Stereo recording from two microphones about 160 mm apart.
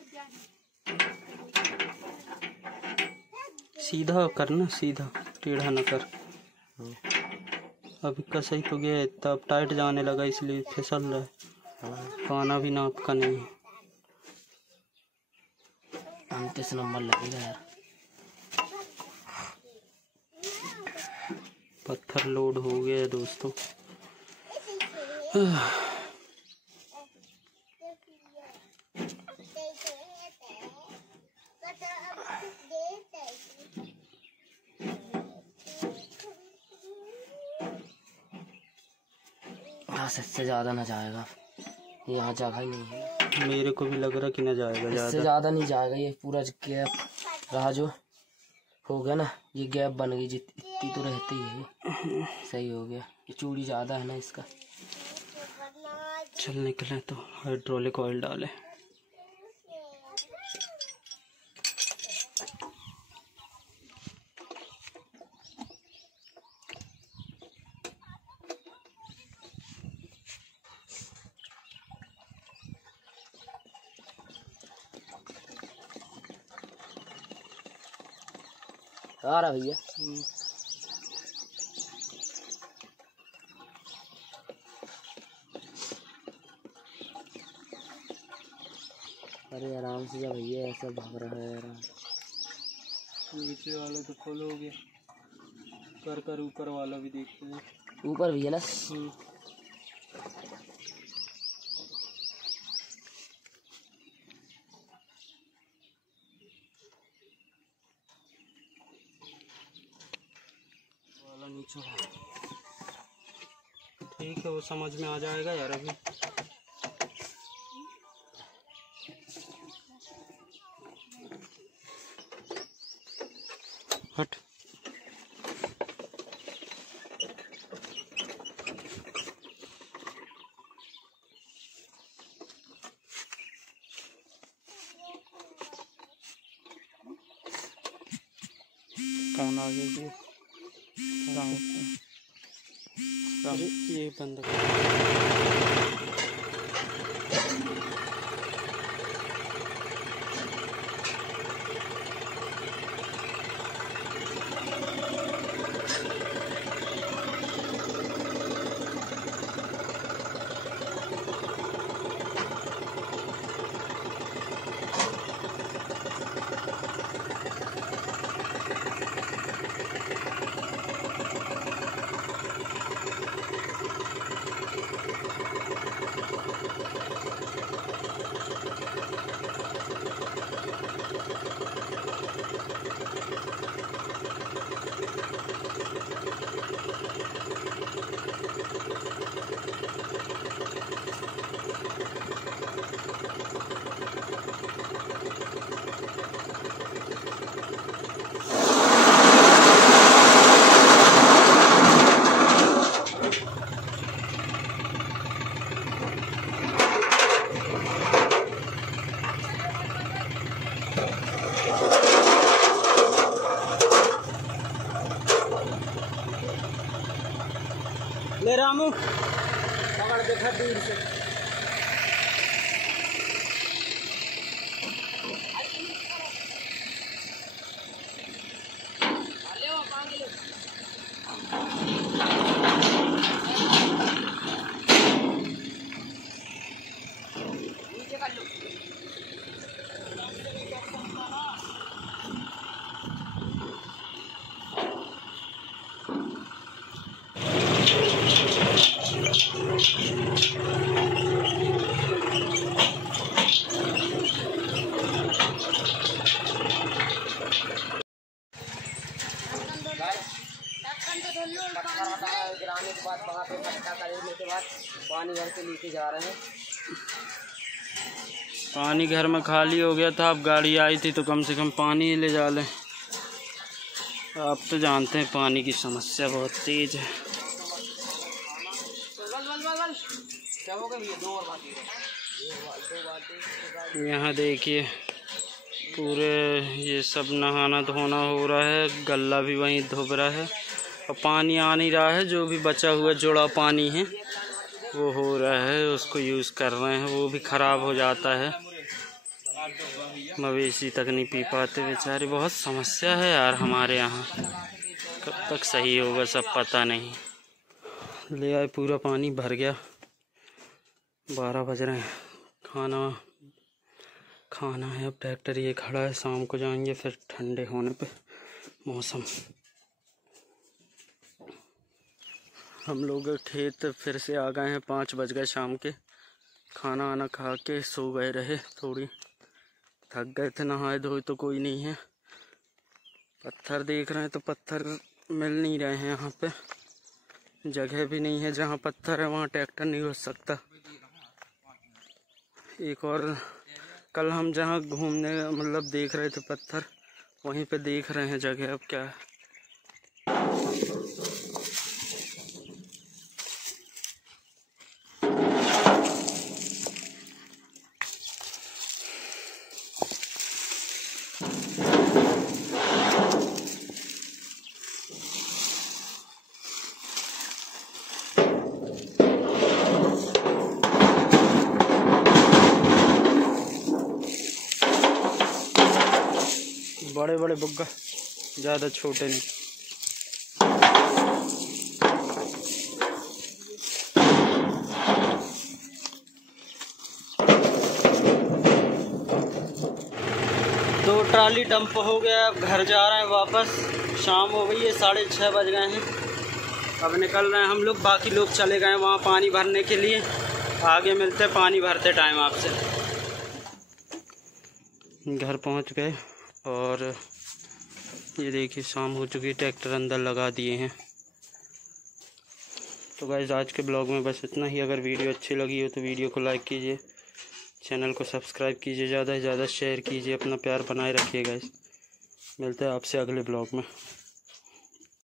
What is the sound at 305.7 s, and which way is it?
Speech, centre (ahead or behind).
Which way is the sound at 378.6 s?
15° right (ahead or behind).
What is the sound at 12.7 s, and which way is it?
Speech, 30° right (ahead or behind).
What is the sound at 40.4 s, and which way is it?
Speech, 5° right (ahead or behind).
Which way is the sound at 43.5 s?
35° right (ahead or behind).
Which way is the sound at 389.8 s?
40° left (ahead or behind).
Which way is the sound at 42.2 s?
20° right (ahead or behind).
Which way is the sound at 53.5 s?
15° left (ahead or behind).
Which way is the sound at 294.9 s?
10° left (ahead or behind).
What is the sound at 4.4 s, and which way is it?
Speech, 30° right (ahead or behind).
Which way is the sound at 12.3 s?
15° right (ahead or behind).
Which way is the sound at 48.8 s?
10° right (ahead or behind).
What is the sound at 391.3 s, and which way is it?
A man's voice, 5° left (ahead or behind).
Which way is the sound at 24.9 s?
30° right (ahead or behind).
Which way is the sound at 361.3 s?
15° left (ahead or behind).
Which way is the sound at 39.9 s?
10° right (ahead or behind).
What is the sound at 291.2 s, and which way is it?
Speech, 5° right (ahead or behind).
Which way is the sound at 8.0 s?
30° right (ahead or behind).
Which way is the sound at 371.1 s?
10° left (ahead or behind).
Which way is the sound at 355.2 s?
5° left (ahead or behind).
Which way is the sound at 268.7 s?
5° right (ahead or behind).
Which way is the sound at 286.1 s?
Centre (ahead or behind).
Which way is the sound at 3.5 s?
30° right (ahead or behind).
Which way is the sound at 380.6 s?
5° left (ahead or behind).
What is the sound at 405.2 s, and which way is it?
Speech, 5° right (ahead or behind).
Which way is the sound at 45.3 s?
30° right (ahead or behind).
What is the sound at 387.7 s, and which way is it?
Music, 45° left (ahead or behind).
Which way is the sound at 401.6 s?
5° left (ahead or behind).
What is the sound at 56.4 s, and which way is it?
Speech, 5° right (ahead or behind).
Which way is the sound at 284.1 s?
Centre (ahead or behind).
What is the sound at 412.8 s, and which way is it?
Speech, centre (ahead or behind).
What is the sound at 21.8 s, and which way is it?
Speech, 10° right (ahead or behind).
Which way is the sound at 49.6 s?
5° left (ahead or behind).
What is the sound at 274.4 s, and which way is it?
Speech, 5° right (ahead or behind).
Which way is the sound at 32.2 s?
10° right (ahead or behind).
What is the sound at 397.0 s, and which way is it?
A man's voice, 5° right (ahead or behind).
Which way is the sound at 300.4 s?
5° right (ahead or behind).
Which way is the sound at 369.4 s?
35° left (ahead or behind).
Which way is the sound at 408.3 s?
Centre (ahead or behind).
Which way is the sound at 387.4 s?
35° left (ahead or behind).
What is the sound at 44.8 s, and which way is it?
Speech, 15° right (ahead or behind).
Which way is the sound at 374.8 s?
Centre (ahead or behind).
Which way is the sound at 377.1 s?
10° right (ahead or behind).